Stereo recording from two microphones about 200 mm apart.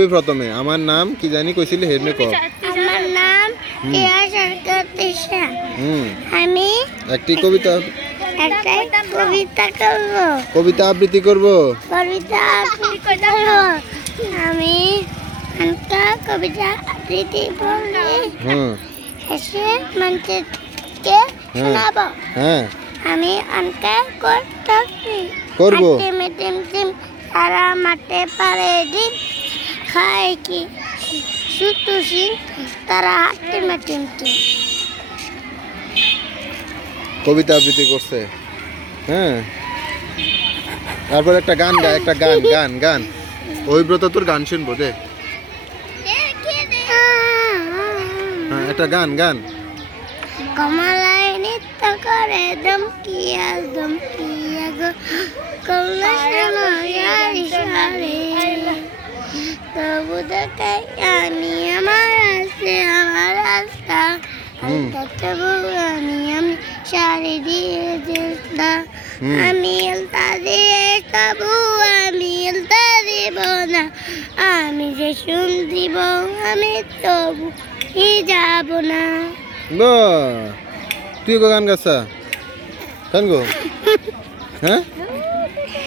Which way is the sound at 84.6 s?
25° right (ahead or behind).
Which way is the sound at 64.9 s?
15° left (ahead or behind).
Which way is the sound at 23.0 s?
10° left (ahead or behind).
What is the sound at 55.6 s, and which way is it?
Speech, 5° right (ahead or behind).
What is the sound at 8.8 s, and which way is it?
A child's voice, 40° right (ahead or behind).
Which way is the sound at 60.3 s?
25° left (ahead or behind).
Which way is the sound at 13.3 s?
20° left (ahead or behind).